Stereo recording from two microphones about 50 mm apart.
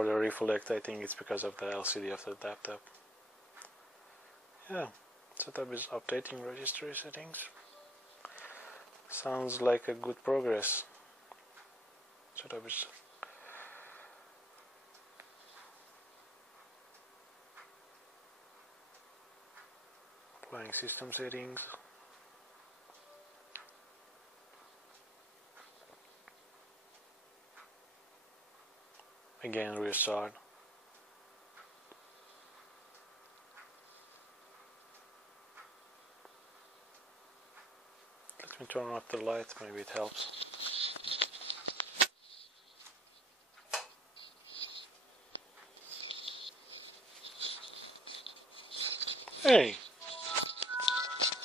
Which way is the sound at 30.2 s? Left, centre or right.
Centre.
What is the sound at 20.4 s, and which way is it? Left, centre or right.
Speech, left.